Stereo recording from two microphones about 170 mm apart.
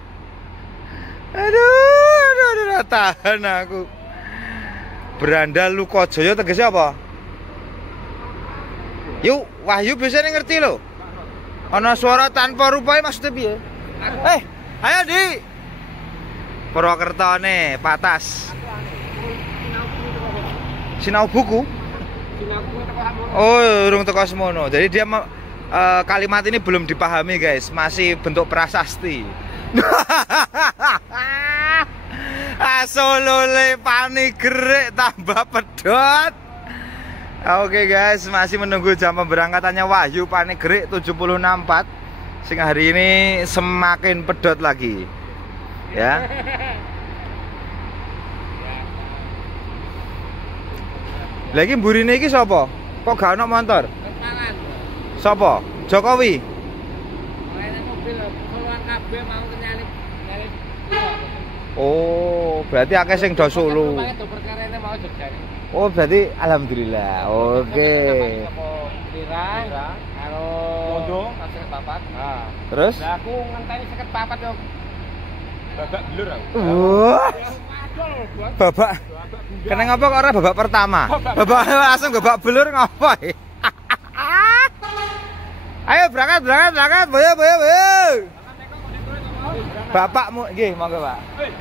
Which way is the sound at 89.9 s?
15° right (ahead or behind).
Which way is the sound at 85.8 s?
5° right (ahead or behind).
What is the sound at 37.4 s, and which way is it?
Speech, 20° right (ahead or behind).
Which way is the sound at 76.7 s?
20° right (ahead or behind).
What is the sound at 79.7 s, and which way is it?
Speech, 5° right (ahead or behind).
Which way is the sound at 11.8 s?
10° right (ahead or behind).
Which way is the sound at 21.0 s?
10° right (ahead or behind).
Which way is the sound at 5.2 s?
5° right (ahead or behind).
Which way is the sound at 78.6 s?
15° left (ahead or behind).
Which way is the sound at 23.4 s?
10° right (ahead or behind).